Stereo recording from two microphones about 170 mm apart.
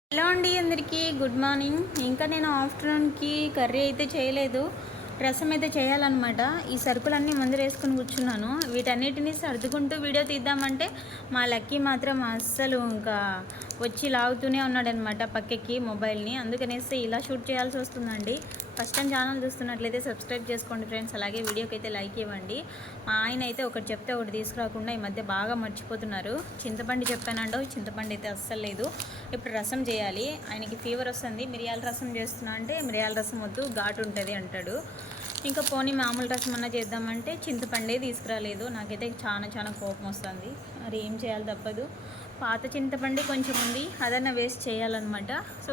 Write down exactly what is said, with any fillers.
Hello అండి అందరికీ good morning. ఇంకా నేను ఆఫ్టర్నూన్కి కర్రీ అయితే చేయలేదు, రసం అయితే చేయాలన్నమాట. ఈ సరుకులన్నీ ముందర వేసుకుని కూర్చున్నాను. వీటన్నిటిని సర్దుకుంటూ వీడియో తీద్దామంటే మా లక్కీ మాత్రం అస్సలు ఇంకా వచ్చి లాగుతూనే ఉన్నాడనమాట పక్కకి మొబైల్ని. అందుకనేసి ఇలా షూట్ చేయాల్సి వస్తుందండి. ఫస్ట్ టైం ఛానల్ చూస్తున్నట్లయితే సబ్స్క్రైబ్ చేసుకోండి ఫ్రెండ్స్. అలాగే వీడియోకి అయితే లైక్ ఇవ్వండి. మా ఆయన అయితే ఒకటి చెప్తే ఒకటి తీసుకురాకుండా ఈ మధ్య బాగా మర్చిపోతున్నారు. చింతపండు చెప్పానండో, చింతపండు అయితే అస్సలు లేదు. ఇప్పుడు రసం చేయాలి. ఆయనకి ఫీవర్ వస్తుంది. మిరియాల రసం చేస్తున్నా అంటే మిరియాల రసం వద్దు, ఘాటు ఉంటుంది అంటాడు. ఇంకా పోనీ మామూలు రసం అన్నా చేద్దామంటే చింతపండే తీసుకురాలేదు. నాకైతే చాలా చాలా కోపం వస్తుంది. మరి ఏం చేయాలి, తప్పదు. పాత చింతపండు కొంచెం ఉంది, అదన్నా వేస్ట్ చేయాలన్నమాట. సో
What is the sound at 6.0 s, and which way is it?
A woman's voice, 25° left (ahead or behind).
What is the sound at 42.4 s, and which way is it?
A woman's voice, 10° left (ahead or behind).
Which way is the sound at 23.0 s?
10° left (ahead or behind).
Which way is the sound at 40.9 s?
10° right (ahead or behind).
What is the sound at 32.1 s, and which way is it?
A woman's voice, 15° left (ahead or behind).